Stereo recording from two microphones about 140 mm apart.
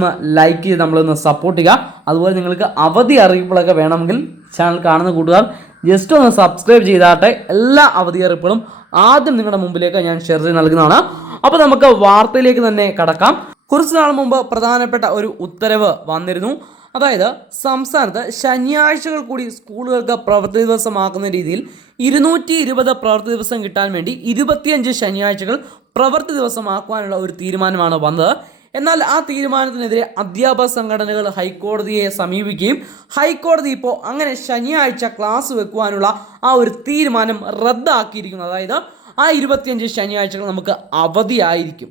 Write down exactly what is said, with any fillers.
Like ചെയ്ത് നമ്മളൊന്ന് support ചെയ്യുക. അതുപോലെ നിങ്ങൾക്ക് അവധി അറിയിപ്പുകളൊക്കെ വേണമെങ്കിൽ ചാനൽ കാണുന്ന കൂട്ടുകാർ ജസ്റ്റ് ഒന്ന് സബ്സ്ക്രൈബ് ചെയ്താട്ടെ. എല്ലാ അവധി അറിയിപ്പുകളും ആദ്യം നിങ്ങളുടെ മുമ്പിലേക്ക് ഞാൻ ഷെയർ ചെയ്ത് നൽകുന്നതാണ്. അപ്പോൾ നമുക്ക് വാർത്തയിലേക്ക് തന്നെ കടക്കാം. കുറച്ച് നാൾ മുമ്പ് പ്രധാനപ്പെട്ട ഒരു ഉത്തരവ് വന്നിരുന്നു. അതായത് സംസ്ഥാനത്ത് ശനിയാഴ്ചകൾ കൂടി സ്കൂളുകൾക്ക് പ്രവൃത്തി ദിവസമാക്കുന്ന രീതിയിൽ ഇരുന്നൂറ്റി ഇരുപത് പ്രവൃത്തി ദിവസം കിട്ടാൻ വേണ്ടി ഇരുപത്തിയഞ്ച് ശനിയാഴ്ചകൾ പ്രവൃത്തി ദിവസമാക്കുവാനുള്ള ഒരു തീരുമാനമാണ് വന്നത്. എന്നാൽ ആ തീരുമാനത്തിനെതിരെ അധ്യാപക സംഘടനകൾ ഹൈക്കോടതിയെ സമീപിക്കുകയും ഹൈക്കോടതി ഇപ്പോൾ അങ്ങനെ ശനിയാഴ്ച ക്ലാസ് വെക്കുവാനുള്ള ആ ഒരു തീരുമാനം റദ്ദാക്കിയിരിക്കുന്നു. അതായത് ആ ഇരുപത്തിയഞ്ച് ശനിയാഴ്ചകൾ നമുക്ക് അവധിയായിരിക്കും.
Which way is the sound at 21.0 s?
40° right (ahead or behind).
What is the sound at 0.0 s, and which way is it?
Speech, 20° right (ahead or behind).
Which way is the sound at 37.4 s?
35° right (ahead or behind).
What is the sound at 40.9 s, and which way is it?
Speech, 45° right (ahead or behind).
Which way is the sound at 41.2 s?
30° right (ahead or behind).